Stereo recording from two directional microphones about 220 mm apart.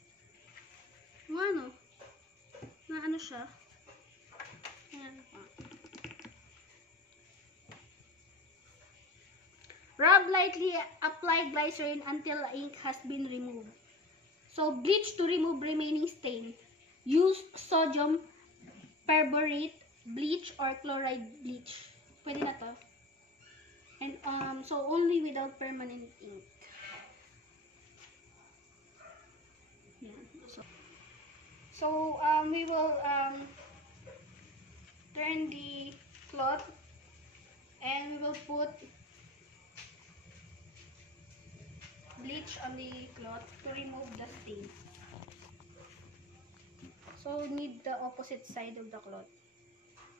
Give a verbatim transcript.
Ano? Na ano siya? Ayan pa. Rub lightly, apply glycerin until ink has been removed. So, bleach to remove remaining stain. Use sodium perborate bleach or chloride bleach. Pwede na to. And um, so only without permanent ink. Yeah. So, so um, we will um, turn the cloth and we will put bleach on the cloth to remove the stain. So need the opposite side of the cloth.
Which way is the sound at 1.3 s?
20° right (ahead or behind).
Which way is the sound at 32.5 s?
30° right (ahead or behind).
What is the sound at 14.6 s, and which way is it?
A woman's voice, 25° right (ahead or behind).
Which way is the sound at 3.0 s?
15° right (ahead or behind).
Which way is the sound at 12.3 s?
20° right (ahead or behind).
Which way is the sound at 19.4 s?
25° right (ahead or behind).